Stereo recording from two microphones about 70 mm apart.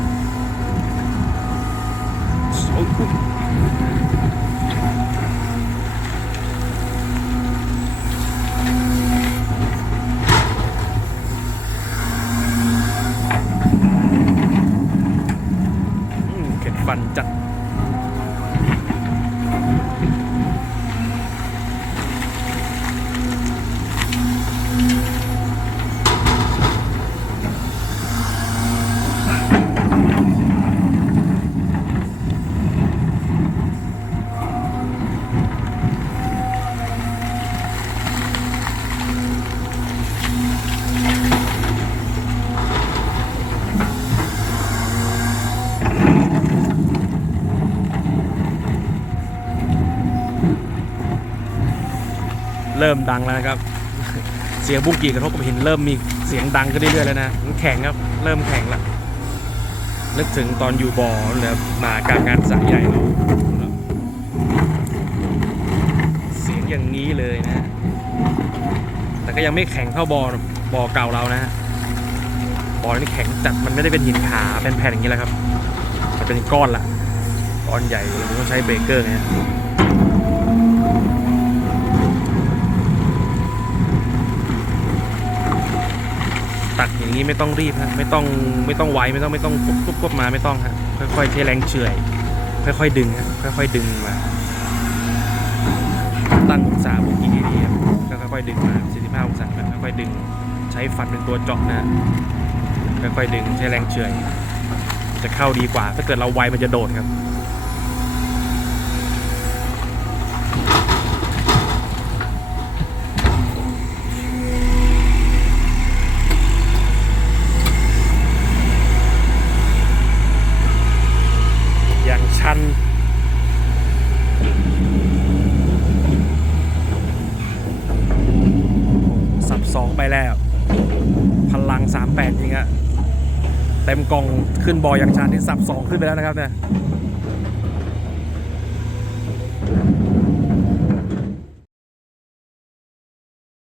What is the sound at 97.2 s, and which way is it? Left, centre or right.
Vehicle, right.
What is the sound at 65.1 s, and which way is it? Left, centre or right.
Vehicle, right.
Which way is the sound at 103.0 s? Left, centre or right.
Centre.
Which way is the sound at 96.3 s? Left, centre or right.
Right.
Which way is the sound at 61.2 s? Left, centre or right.
Centre.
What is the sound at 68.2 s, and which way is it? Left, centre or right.
Train, centre.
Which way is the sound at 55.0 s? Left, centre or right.
Centre.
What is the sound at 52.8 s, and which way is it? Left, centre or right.
Speech, centre.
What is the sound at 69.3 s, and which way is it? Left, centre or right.
Speech, centre.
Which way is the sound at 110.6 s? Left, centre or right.
Left.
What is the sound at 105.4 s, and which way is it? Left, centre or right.
Speech, centre.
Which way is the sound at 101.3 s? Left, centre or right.
Centre.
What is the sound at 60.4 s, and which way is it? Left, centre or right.
Speech, centre.